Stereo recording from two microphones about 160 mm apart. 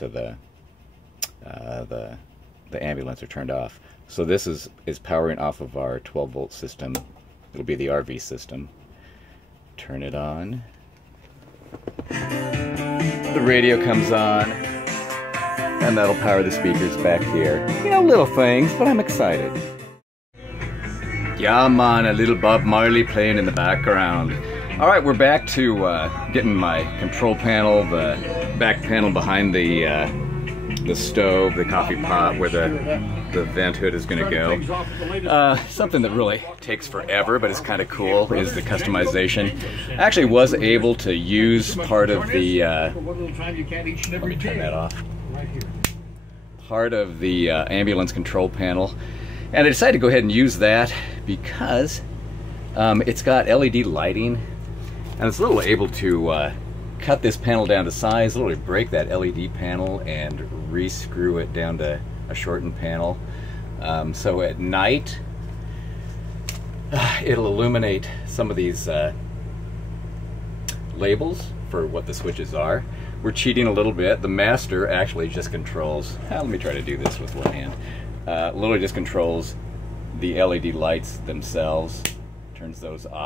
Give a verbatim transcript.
So the uh, the the ambulance are turned off. So this is is powering off of our twelve volt system. It'll be the R V system. Turn it on. The radio comes on, and that'll power the speakers back here. You know, little things, but I'm excited. Yeah, man, a little Bob Marley playing in the background. All right, we're back to uh, getting my control panel, the back panel behind the uh, the stove, the coffee pot, where the the vent hood is going to go. Uh, something that really takes forever, but is kind of cool, is the customization. I actually was able to use part of the. Uh, let me turn that off. Part of the uh, ambulance control panel, and I decided to go ahead and use that because um, it's got L E D lighting, and it's literally able to uh, cut this panel down to size, literally break that L E D panel and re-screw it down to a shortened panel. Um, so at night, uh, it'll illuminate some of these uh, labels for what the switches are. We're cheating a little bit. The master actually just controls, ah, let me try to do this with one hand, uh, literally just controls the L E D lights themselves, turns those off.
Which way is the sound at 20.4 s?
15° right (ahead or behind).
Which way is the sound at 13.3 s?
5° left (ahead or behind).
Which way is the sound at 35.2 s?
30° left (ahead or behind).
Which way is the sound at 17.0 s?
15° right (ahead or behind).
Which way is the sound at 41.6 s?
5° right (ahead or behind).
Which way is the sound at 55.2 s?
5° left (ahead or behind).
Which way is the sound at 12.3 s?
50° left (ahead or behind).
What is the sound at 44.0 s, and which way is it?
Speech, 5° right (ahead or behind).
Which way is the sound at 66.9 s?
5° left (ahead or behind).